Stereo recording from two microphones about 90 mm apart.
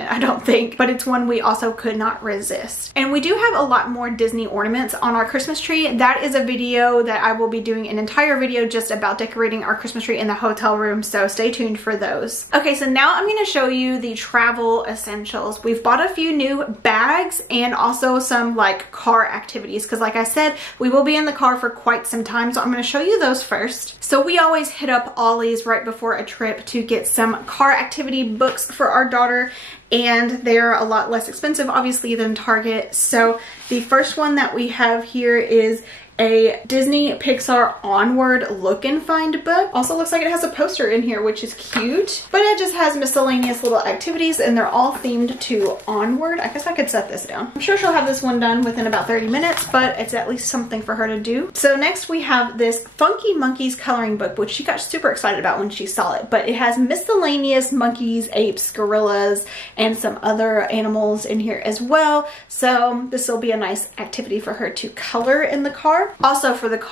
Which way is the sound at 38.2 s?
5° left (ahead or behind).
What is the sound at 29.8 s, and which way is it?
Speech, 10° right (ahead or behind).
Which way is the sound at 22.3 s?
15° right (ahead or behind).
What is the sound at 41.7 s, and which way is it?
Speech, 20° right (ahead or behind).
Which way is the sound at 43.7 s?
15° left (ahead or behind).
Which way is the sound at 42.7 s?
15° left (ahead or behind).